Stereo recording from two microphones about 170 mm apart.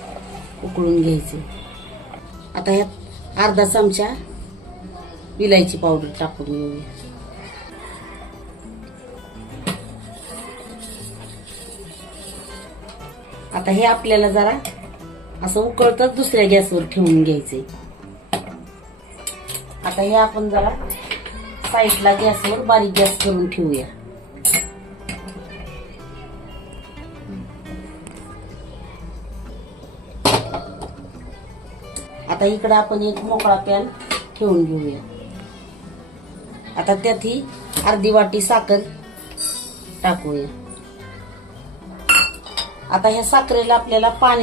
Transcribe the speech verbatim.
उकळून घ्यायचे. आता यात अर्धा चमचा विलायची पावडर टाकून घेऊया. आता हे आपल्याला जरा असं उकळतच दुसऱ्या गॅसवर ठेवून घ्यायचे. आता हे आपण जरा साईडला गॅसवर बारीक गॅस करून ठेवूया. आता इकडे आपण एक मोकळा पॅन ठेवून घेऊया. आता त्यात ही अर्धी वाटी साखर टाकूया. आता ह्या साखरेला आपल्याला पाणी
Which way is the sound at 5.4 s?
75° right (ahead or behind).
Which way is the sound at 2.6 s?
70° right (ahead or behind).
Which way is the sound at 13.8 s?
55° right (ahead or behind).